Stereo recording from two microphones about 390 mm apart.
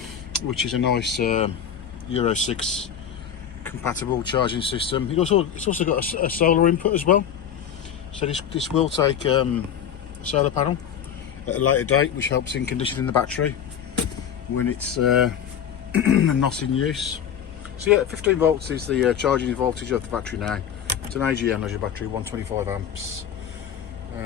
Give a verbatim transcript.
which is a nice uh, Euro six compatible charging system. It also, it's also got a, a solar input as well, so this, this will take um, a solar panel at a later date, which helps in conditioning the battery when it's uh, not in use. So yeah, fifteen volts is the uh, charging voltage of the battery now. It's an A G M as your battery, one twenty-five amps.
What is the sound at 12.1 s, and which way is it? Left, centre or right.
Speech, left.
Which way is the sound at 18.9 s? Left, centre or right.
Centre.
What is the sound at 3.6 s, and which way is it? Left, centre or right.
Speech, centre.